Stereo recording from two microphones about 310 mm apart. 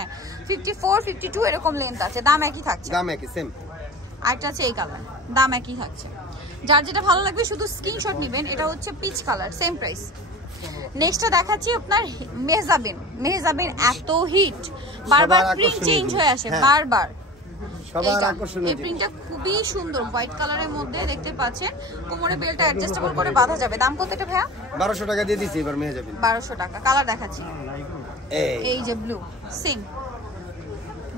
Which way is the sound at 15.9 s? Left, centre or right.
Centre.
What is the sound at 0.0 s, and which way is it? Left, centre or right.
Speech, centre.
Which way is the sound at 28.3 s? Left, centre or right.
Centre.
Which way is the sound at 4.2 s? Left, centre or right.
Centre.